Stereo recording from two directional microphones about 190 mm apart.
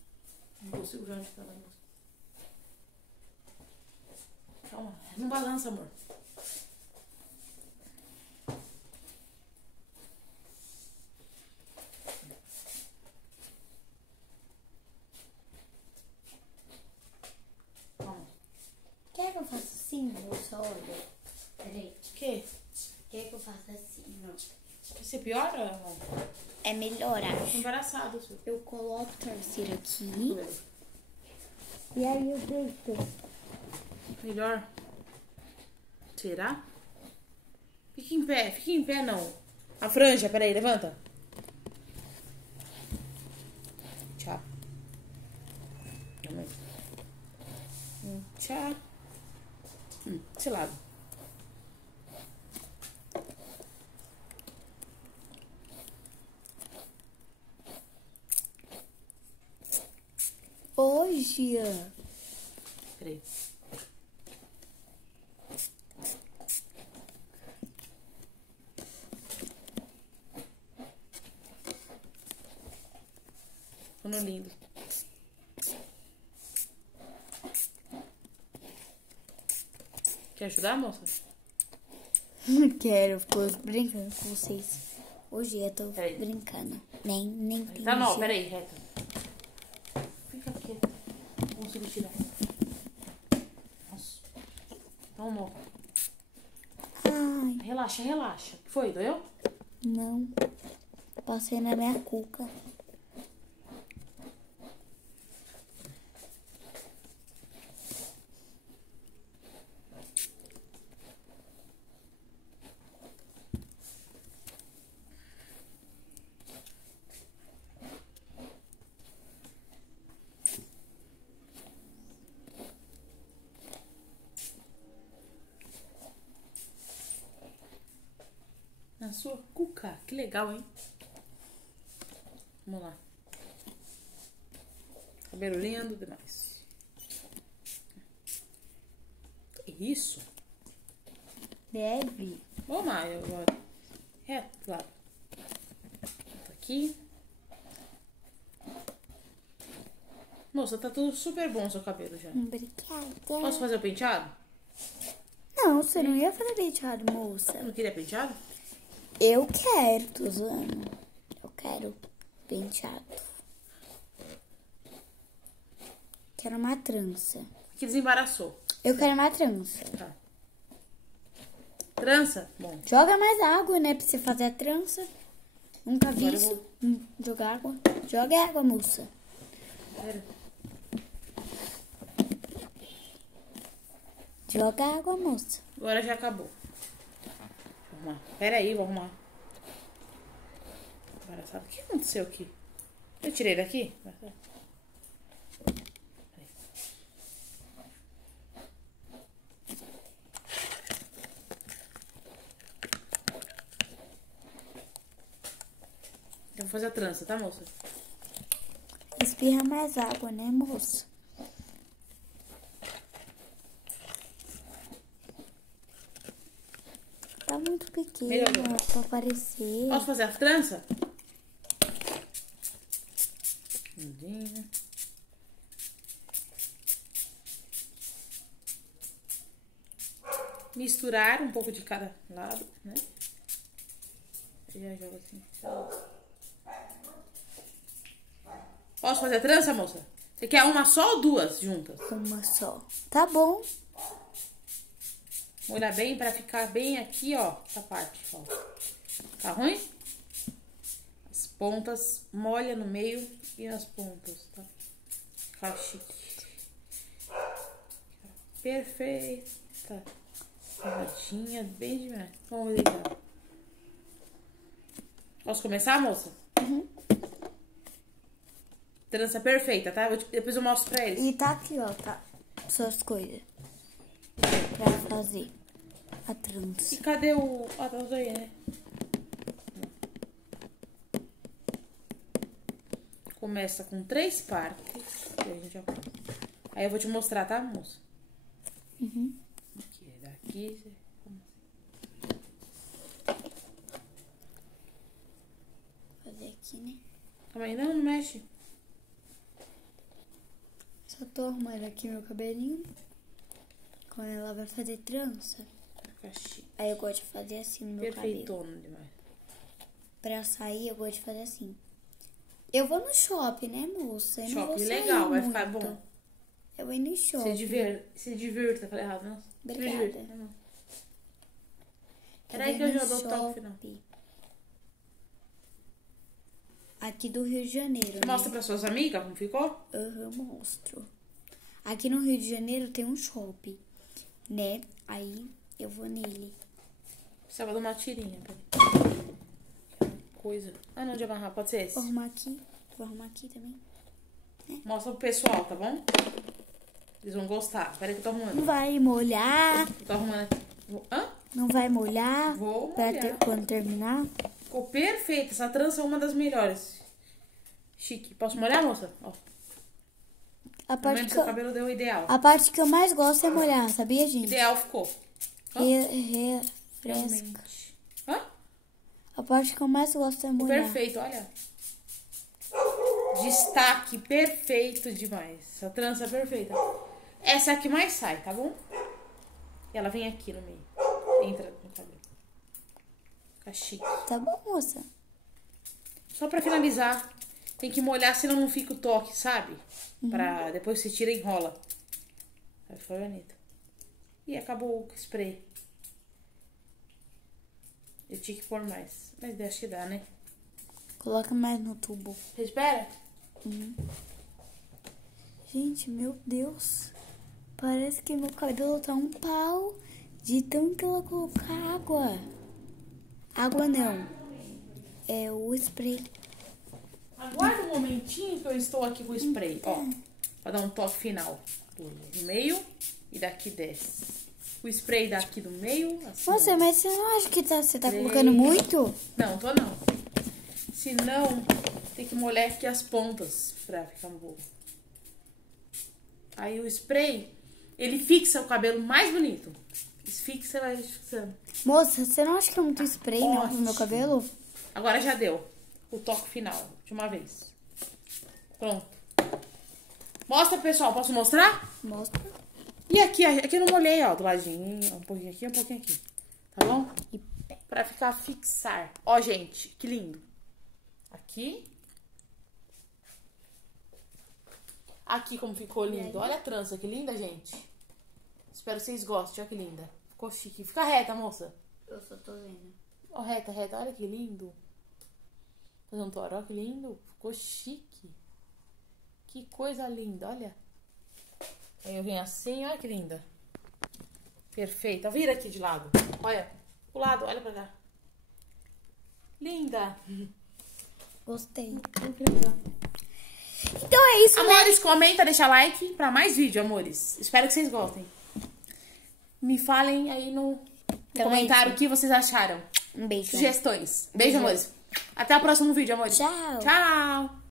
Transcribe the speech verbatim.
Não consigo ver onde tá o negócio. Calma, não balança, amor. Calma. Quer que eu faça assim, meu olho? Peraí. O quê? Quer que eu faça assim, não? Você piora, amor? É melhor, acho. Embaraçado, senhor. Eu coloco o travesseiro aqui. E aí eu deito. Melhor. Será? Fique em pé, fique em pé não. A franja, peraí, levanta. Tchau. Hum, tchau. Hum, esse lado. Hoje. Peraí. Sono lindo. Quer ajudar, moça? Não quero, eu fico brincando com vocês. Hoje eu tô peraí. brincando. Nem, nem tem. Tá, não, peraí, reta. Fica quieta. Não consigo tirar. Nossa. Então, amor. Ai. Relaxa, relaxa. O que foi? Doeu? Não. Passei na minha cuca. Na sua cuca. Que legal, hein? Vamos lá. Cabelo lindo demais. Que isso? Deve. Ô, Maia, agora. É, claro. Aqui. Moça, tá tudo super bom o seu cabelo já. Obrigada. Posso fazer o penteado? Não, você não ia fazer penteado, moça. Você não queria penteado? Eu quero, tô zoando. Eu quero penteado. Quero uma trança. Que desembaraçou. Eu quero uma trança. Tá. Trança? Bom. Joga mais água, né? Pra você fazer a trança. Nunca vi isso. Vou... Hum, jogar água. Joga água, moça. Sério? Joga água, moça. Agora já acabou. Vamos arrumar. Pera aí, vou arrumar. Embaraçado. O que aconteceu aqui? Eu tirei daqui? Eu vou fazer a trança, tá, moça? Espirra mais água, né, moça? Tá muito pequeno pra aparecer. Posso fazer a trança? Lindinha. Misturar um pouco de cada lado, né? E já joga assim. Posso fazer a trança, moça? Você quer uma só ou duas juntas? Uma só. Tá bom. Molhar bem pra ficar bem aqui, ó, essa parte, ó. Tá ruim? As pontas, molha no meio e as pontas, tá? Fica chique. Perfeita. Rodinha, bem demais. Vamos ver então. Posso começar, moça? Uhum. Trança perfeita, tá? Depois eu mostro pra eles. E tá aqui, ó, tá? Suas coisas. Pra fazer a trança. E cadê o... Ah, tá tudo aí, né? Começa com três partes. Aí eu vou te mostrar, tá, moça? Uhum. Aqui, daqui... Fazer aqui, né? Calma aí, não, não mexe. Só tô arrumando aqui meu cabelinho. Quando ela vai fazer trança. Aí eu gosto de fazer assim no meu cabelo. Perfeitona demais. Pra sair, eu gosto de fazer assim. Eu vou no shopping, né, moça? Eu shopping legal, vai muito. Ficar bom. Eu vou no shopping. Se divirta, se divirta, falei errado, não? Obrigada. Se divirta, não. Peraí que eu já dou o toque final. Aqui do Rio de Janeiro, né? Mostra pra suas amigas como ficou? Aham, uhum, mostro. Aqui no Rio de Janeiro tem um shopping, né? Aí eu vou nele. Precisava de uma tirinha, peraí. Coisa. Ah, não, de amarrar, pode ser esse. Vou arrumar aqui. Vou arrumar aqui também. É. Mostra pro pessoal, tá bom? Eles vão gostar. Peraí que eu tô arrumando. Não vai molhar. Eu tô arrumando aqui. Vou... Hã? Não vai molhar. Vou molhar. Pra ter... quando terminar. Ficou perfeita. Essa trança é uma das melhores. Chique. Posso molhar, moça? Ó. A parte que seu eu... cabelo deu o ideal. A parte que eu mais gosto é molhar, sabia, gente? Ideal ficou. Re... Refresca. Hã? A parte que eu mais gosto é molhar. Perfeito, olha. Destaque perfeito demais. Essa trança é perfeita. Essa é a que mais sai, tá bom? E ela vem aqui no meio. Entra no cabelo. Fica chique. Tá bom, moça. Só pra finalizar, tem que molhar, senão não fica o toque, sabe? Uhum. Pra depois você tira e enrola. Aí foi bonito. E acabou o spray. Eu tinha que pôr mais. Mas acho que dá, né? Coloca mais no tubo. Você espera? Uhum. Gente, meu Deus. Parece que meu cabelo tá um pau. De tanto que ela colocar água. Água não. É o spray. Aguarda um momentinho que eu estou aqui com o spray. Então. Ó, pra dar um toque final. Do meio e daqui desce. O spray daqui do meio. Assim, Nossa, mas você não acha que tá, você tá spray. colocando muito? Não, tô não. Se não, tem que molhar aqui as pontas pra ficar bom. Aí o spray, ele fixa o cabelo mais bonito. Fixa, vai fixando. Moça, você não acha que é muito spray, Ótimo. não, no meu cabelo? Agora já deu o toque final, de uma vez. Pronto. Mostra, pessoal. Posso mostrar? Mostra. E aqui, aqui eu não molhei, ó, do ladinho. Um pouquinho aqui, um pouquinho aqui. Tá bom? E pra ficar fixar. Ó, gente, que lindo. Aqui. Aqui como ficou lindo. Olha a trança, que linda, gente. Espero que vocês gostem, olha que linda. Ficou chique. Fica reta, moça. Eu só tô vendo. Ó, reta, reta. Olha que lindo. Fazer um toró, que lindo. Ficou chique. Que coisa linda, olha. Aí eu venho assim, olha que linda. Perfeita. Vira aqui de lado. Olha. O lado, olha pra cá. Linda. Gostei. Então é isso, amores, né? Comenta, deixa like pra mais vídeo, amores. Espero que vocês gostem. Me falem aí no então comentário é o que vocês acharam. Um beijo. Sugestões. Beijo, beijo, amores. Até o próximo vídeo, amores. Tchau. Tchau.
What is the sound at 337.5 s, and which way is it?
Speech, centre (ahead or behind).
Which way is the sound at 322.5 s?
15° left (ahead or behind).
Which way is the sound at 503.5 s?
15° right (ahead or behind).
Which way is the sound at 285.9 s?
35° left (ahead or behind).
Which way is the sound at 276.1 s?
15° left (ahead or behind).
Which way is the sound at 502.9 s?
5° right (ahead or behind).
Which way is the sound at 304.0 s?
15° left (ahead or behind).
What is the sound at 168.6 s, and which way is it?
Speech, 20° left (ahead or behind).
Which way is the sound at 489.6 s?
40° right (ahead or behind).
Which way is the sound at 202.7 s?
50° left (ahead or behind).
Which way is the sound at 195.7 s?
35° left (ahead or behind).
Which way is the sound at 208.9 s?
15° left (ahead or behind).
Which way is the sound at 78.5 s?
5° left (ahead or behind).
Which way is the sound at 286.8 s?
10° right (ahead or behind).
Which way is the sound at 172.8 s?
25° left (ahead or behind).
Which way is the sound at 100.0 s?
25° left (ahead or behind).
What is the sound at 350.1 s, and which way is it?
A woman's voice, 5° right (ahead or behind).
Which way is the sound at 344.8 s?
Centre (ahead or behind).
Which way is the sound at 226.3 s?
5° left (ahead or behind).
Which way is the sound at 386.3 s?
5° right (ahead or behind).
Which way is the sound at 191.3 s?
10° right (ahead or behind).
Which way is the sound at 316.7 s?
15° left (ahead or behind).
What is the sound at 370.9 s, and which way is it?
A woman's voice, centre (ahead or behind).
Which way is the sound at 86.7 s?
45° left (ahead or behind).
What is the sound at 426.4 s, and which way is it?
A woman's voice, 15° left (ahead or behind).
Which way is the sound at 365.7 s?
20° left (ahead or behind).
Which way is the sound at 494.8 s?
10° right (ahead or behind).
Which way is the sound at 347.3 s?
Centre (ahead or behind).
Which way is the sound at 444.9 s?
5° right (ahead or behind).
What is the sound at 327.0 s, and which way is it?
A woman's voice, 15° left (ahead or behind).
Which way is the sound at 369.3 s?
20° left (ahead or behind).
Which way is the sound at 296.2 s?
15° left (ahead or behind).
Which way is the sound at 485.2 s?
40° right (ahead or behind).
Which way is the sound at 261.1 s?
10° right (ahead or behind).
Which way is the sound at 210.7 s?
20° left (ahead or behind).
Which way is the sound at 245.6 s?
5° right (ahead or behind).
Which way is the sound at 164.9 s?
Centre (ahead or behind).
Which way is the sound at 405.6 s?
15° left (ahead or behind).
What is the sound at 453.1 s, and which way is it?
A woman's voice, 20° right (ahead or behind).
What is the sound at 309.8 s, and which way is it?
A woman's voice, 15° left (ahead or behind).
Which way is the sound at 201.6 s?
45° left (ahead or behind).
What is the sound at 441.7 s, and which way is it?
A woman's voice, 10° left (ahead or behind).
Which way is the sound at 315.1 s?
Centre (ahead or behind).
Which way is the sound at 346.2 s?
40° left (ahead or behind).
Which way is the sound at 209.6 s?
15° left (ahead or behind).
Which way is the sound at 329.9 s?
15° left (ahead or behind).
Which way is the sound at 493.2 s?
10° left (ahead or behind).